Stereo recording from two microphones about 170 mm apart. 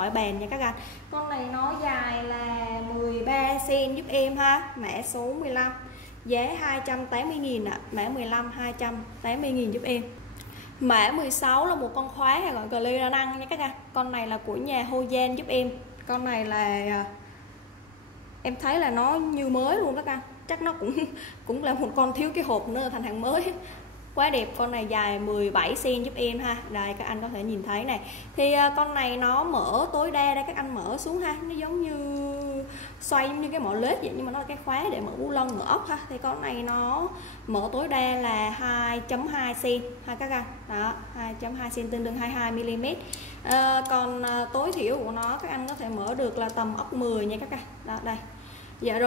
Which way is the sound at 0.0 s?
45° left (ahead or behind).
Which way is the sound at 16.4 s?
55° left (ahead or behind).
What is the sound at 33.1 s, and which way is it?
A woman's voice, 45° left (ahead or behind).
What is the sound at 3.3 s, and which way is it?
A woman's voice, 55° left (ahead or behind).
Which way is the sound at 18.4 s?
50° left (ahead or behind).